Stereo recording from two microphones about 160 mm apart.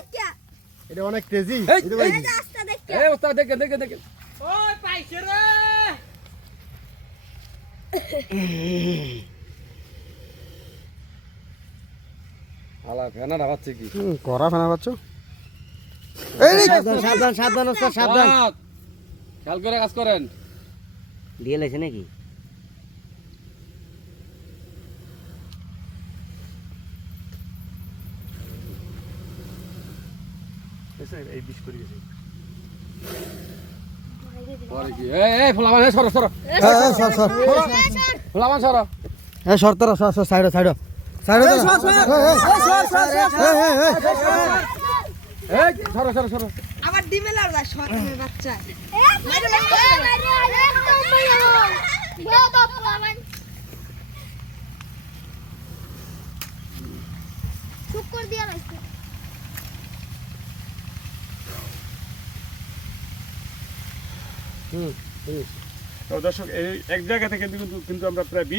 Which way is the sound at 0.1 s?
90° left.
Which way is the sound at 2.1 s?
85° left.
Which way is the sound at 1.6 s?
30° right (ahead or behind).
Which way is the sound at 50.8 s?
65° left (ahead or behind).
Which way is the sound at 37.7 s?
60° left (ahead or behind).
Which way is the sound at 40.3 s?
10° left (ahead or behind).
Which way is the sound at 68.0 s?
30° left (ahead or behind).